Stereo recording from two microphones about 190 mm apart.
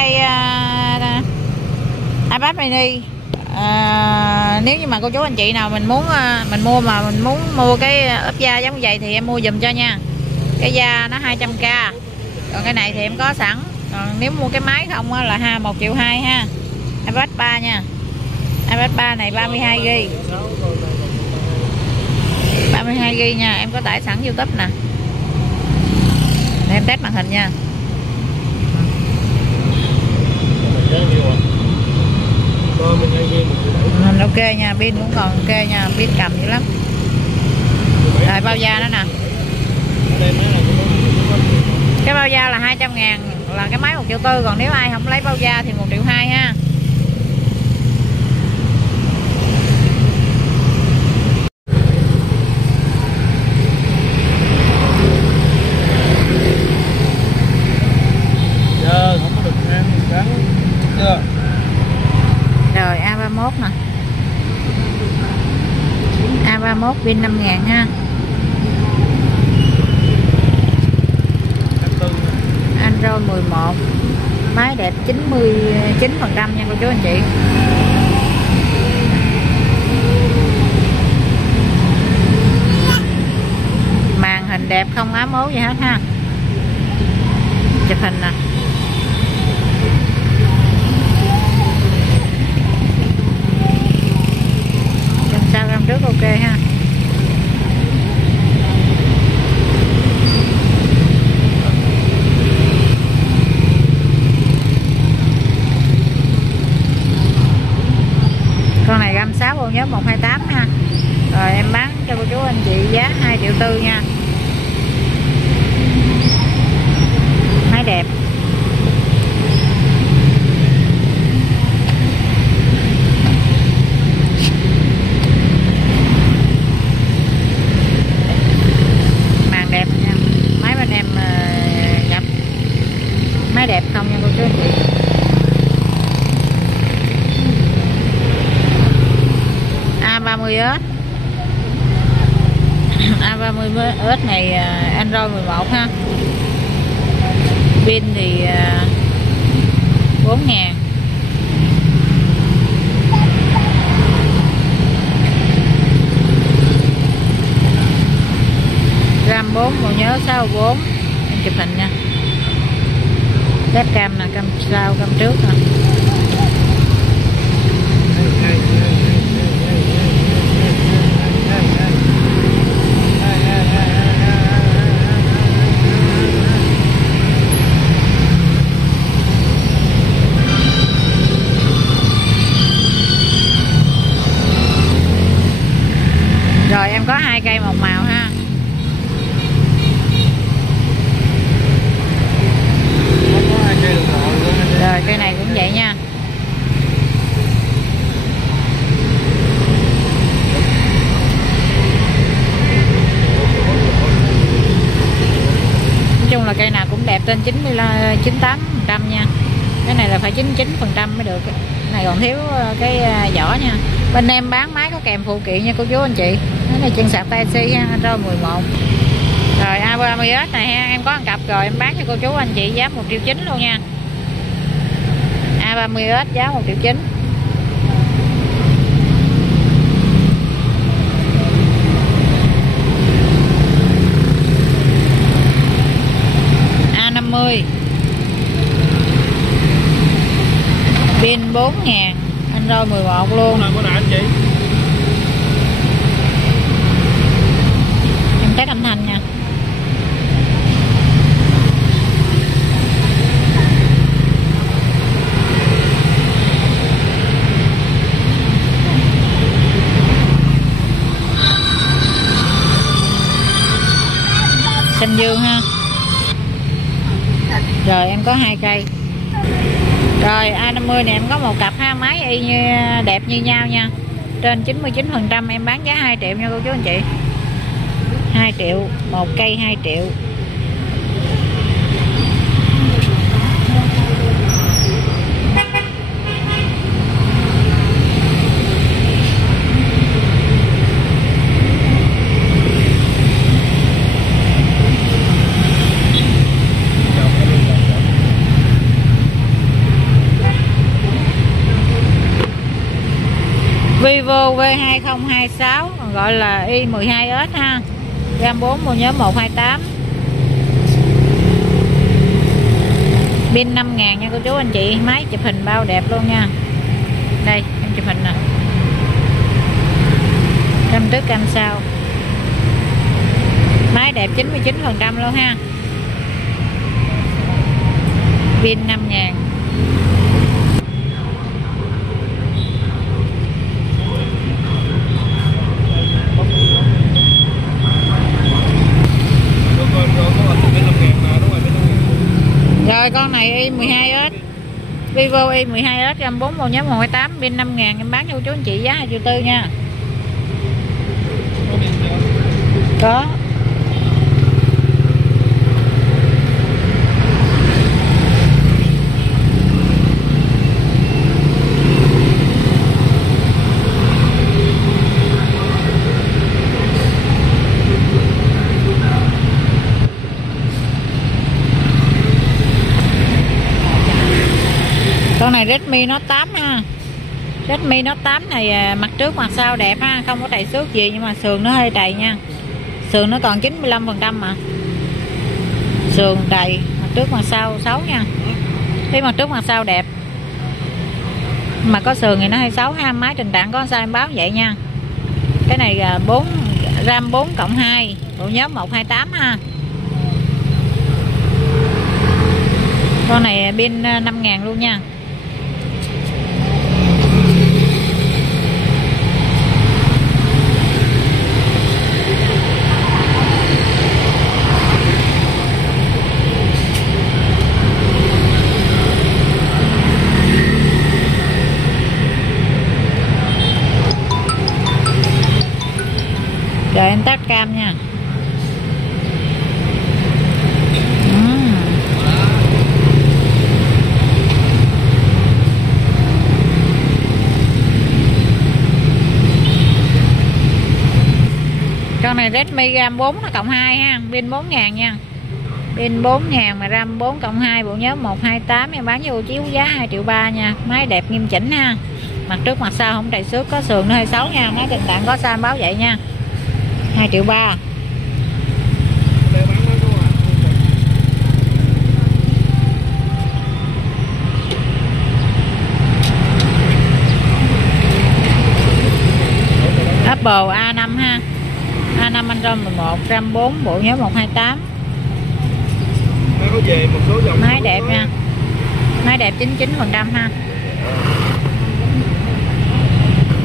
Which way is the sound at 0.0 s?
10° left (ahead or behind).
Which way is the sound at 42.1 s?
10° left (ahead or behind).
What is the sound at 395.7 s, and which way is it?
Speech, 30° left (ahead or behind).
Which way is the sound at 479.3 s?
25° left (ahead or behind).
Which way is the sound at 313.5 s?
30° left (ahead or behind).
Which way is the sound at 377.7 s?
30° left (ahead or behind).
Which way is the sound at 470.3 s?
30° left (ahead or behind).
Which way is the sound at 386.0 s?
35° left (ahead or behind).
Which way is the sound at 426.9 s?
30° left (ahead or behind).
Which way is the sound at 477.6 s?
25° left (ahead or behind).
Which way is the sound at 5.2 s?
Centre (ahead or behind).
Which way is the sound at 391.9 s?
30° left (ahead or behind).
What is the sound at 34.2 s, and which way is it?
Speech, 10° left (ahead or behind).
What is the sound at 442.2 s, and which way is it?
A woman's voice, 25° left (ahead or behind).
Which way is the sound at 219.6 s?
10° left (ahead or behind).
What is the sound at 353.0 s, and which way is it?
Speech, 30° left (ahead or behind).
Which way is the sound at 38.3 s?
5° left (ahead or behind).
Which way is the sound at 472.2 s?
30° left (ahead or behind).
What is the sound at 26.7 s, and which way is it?
Speech, 5° left (ahead or behind).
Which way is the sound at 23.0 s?
5° left (ahead or behind).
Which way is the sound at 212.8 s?
25° left (ahead or behind).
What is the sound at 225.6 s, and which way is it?
Speech, 10° left (ahead or behind).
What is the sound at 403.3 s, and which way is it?
Speech, 30° left (ahead or behind).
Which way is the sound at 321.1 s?
30° left (ahead or behind).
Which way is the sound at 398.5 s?
30° left (ahead or behind).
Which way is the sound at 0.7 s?
5° right (ahead or behind).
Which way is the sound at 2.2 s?
10° left (ahead or behind).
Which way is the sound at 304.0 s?
30° left (ahead or behind).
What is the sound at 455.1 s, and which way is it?
A woman's voice, 20° left (ahead or behind).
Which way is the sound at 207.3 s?
25° left (ahead or behind).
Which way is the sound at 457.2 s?
40° left (ahead or behind).